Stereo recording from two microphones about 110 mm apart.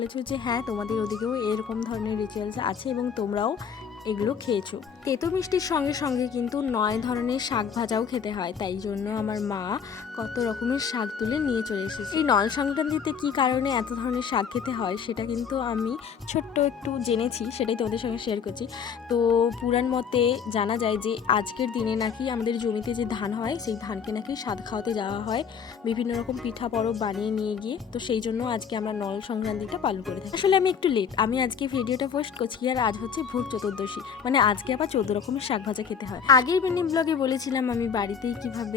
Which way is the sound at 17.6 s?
55° left (ahead or behind).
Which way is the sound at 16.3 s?
90° left.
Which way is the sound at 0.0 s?
50° left (ahead or behind).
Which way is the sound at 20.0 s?
50° left (ahead or behind).